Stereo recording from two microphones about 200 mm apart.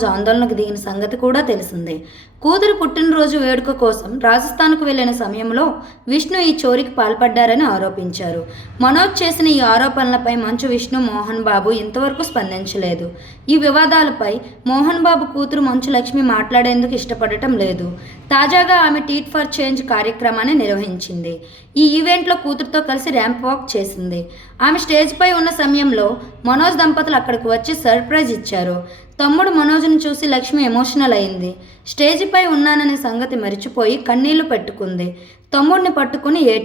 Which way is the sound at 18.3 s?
10° left (ahead or behind).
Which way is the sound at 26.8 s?
30° left (ahead or behind).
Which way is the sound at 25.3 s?
25° left (ahead or behind).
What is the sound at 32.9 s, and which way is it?
A woman's voice, 30° left (ahead or behind).